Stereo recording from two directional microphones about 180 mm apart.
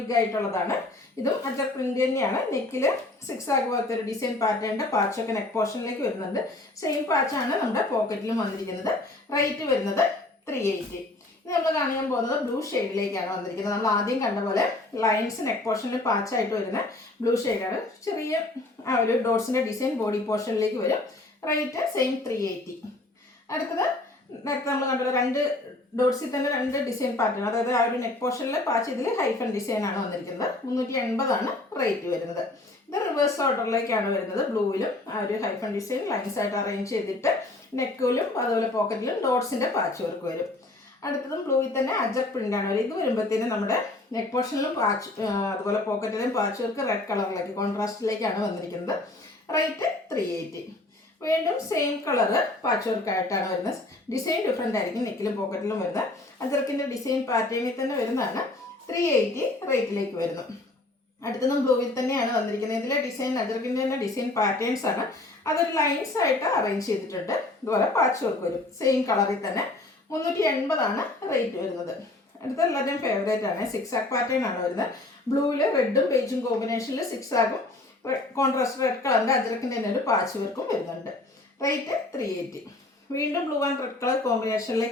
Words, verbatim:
ആയിട്ടുള്ളതാണ്. ഇതും അജർ പ്രിന്റ് തന്നെയാണ്. നെക്കിൽ സിക്സ് ആഗ് പോലത്തെ ഒരു ഡിസൈൻ പാറ്റേണിൻ്റെ പാച്ചൊക്കെ നെക്ക് പോർഷനിലേക്ക് വരുന്നുണ്ട്. സെയിം പാച്ചാണ് നമ്മുടെ പോക്കറ്റിലും വന്നിരിക്കുന്നത്. റേറ്റ് വരുന്നത് ത്രീ എയ്റ്റി. ഇനി നമ്മൾ കാണിക്കാൻ പോകുന്നത് ബ്ലൂ ഷെയ്ഡിലേക്കാണ് വന്നിരിക്കുന്നത്. നമ്മൾ ആദ്യം കണ്ട പോലെ ലൈൻസ് നെക്ക് പോർഷനിൽ പാച്ചായിട്ട് വരുന്ന ബ്ലൂ ഷെയ്ഡാണ്. ചെറിയ ആ ഒരു ഡോട്ട്സിൻ്റെ ഡിസൈൻ ബോഡി പോർഷനിലേക്ക് വരും. Rate same three eighty. അടുത്തത് നേരത്തെ നമ്മൾ കണ്ടുള്ള രണ്ട് ഡോട്ട്സിൽ തന്നെ രണ്ട് ഡിസൈൻ പാറ്റേൺ, അതായത് ആ ഒരു നെക്ക് പോർഷനിൽ പാച്ച് ഇതിൽ ഹൈഫൻ ഡിസൈനാണ് വന്നിരിക്കുന്നത്. മുന്നൂറ്റി എൺപതാണ് റേറ്റ് വരുന്നത്. ഇത് റിവേഴ്സ് ഓർഡറിലേക്കാണ് വരുന്നത്. ബ്ലൂവിലും ആ ഒരു ഹൈഫൻ ഡിസൈൻ ലൈൻസ് ആയിട്ട് അറേഞ്ച് ചെയ്തിട്ട് നെക്കിലും അതുപോലെ പോക്കറ്റിലും ഡോട്ട്സിൻ്റെ പാച്ച് വർക്ക് വരും. അടുത്തതും ബ്ലൂവിൽ തന്നെ അജർ പ്രിൻ്റാണ് വരും. ഇത് വരുമ്പോഴത്തേനും നമ്മുടെ നെക്ക് പോർഷനിലും പാച്ച് അതുപോലെ പോക്കറ്റിലും പാച്ച് വർക്ക് റെഡ് കളറിലേക്ക് കോൺട്രാസ്റ്റിലേക്കാണ് വന്നിരിക്കുന്നത്. Rate three eighty. വീണ്ടും സെയിം കളറ് പാച്ച് വർക്കായിട്ടാണ് വരുന്നത്. ഡിസൈൻ ഡിഫറെൻ്റ് ആയിരിക്കും നെക്കിലും പോക്കറ്റിലും വരുന്നത്. അജർക്കിൻ്റെ ഡിസൈൻ പാറ്റേണിൽ തന്നെ വരുന്നതാണ്. ത്രീ എയ്റ്റി റേറ്റിലേക്ക് വരുന്നു. അടുത്തതും ബ്ലൂവിൽ തന്നെയാണ് വന്നിരിക്കുന്നത്. ഇതിലെ ഡിസൈൻ അജർക്കിൻ്റെ തന്നെ ഡിസൈൻ പാറ്റേൺസ് ആണ്. അതൊരു ലൈൻസ് ആയിട്ട് അറേഞ്ച് ചെയ്തിട്ടുണ്ട്. ഇതുപോലെ പാച്ച് വർക്ക് വരും. സെയിം കളറിൽ തന്നെ മുന്നൂറ്റി എൺപതാണ് റേറ്റ് വരുന്നത്. അടുത്ത എല്ലാവരുടെയും ഫേവറേറ്റ് ആണ്. സിക്സ് ആഗ് പാറ്റേൺ ആണ് വരുന്നത്. ബ്ലൂവിൽ റെഡും ബേജും കോമ്പിനേഷനിൽ സിക്സ് ആഗും കോൺട്രാസ്റ്റ് റെഡ് കളറിൻ്റെ അജറക്കിൻ്റെ തന്നെ ഒരു പാച്ച് വർക്കും വരുന്നുണ്ട്. Rate three eighty. വീണ്ടും ബ്ലൂ ആൻഡ് റെഡ് കളർ കോമ്പിനേഷനിലേക്ക്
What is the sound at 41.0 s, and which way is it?
A woman's voice, 20° left (ahead or behind).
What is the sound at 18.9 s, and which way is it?
A woman's voice, 15° left (ahead or behind).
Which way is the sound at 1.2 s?
15° left (ahead or behind).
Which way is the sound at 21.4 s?
15° left (ahead or behind).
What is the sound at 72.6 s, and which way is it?
A woman's voice, 15° left (ahead or behind).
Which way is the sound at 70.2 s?
15° left (ahead or behind).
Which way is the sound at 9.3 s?
15° left (ahead or behind).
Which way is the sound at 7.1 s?
20° left (ahead or behind).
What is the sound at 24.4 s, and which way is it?
A woman's voice, 15° left (ahead or behind).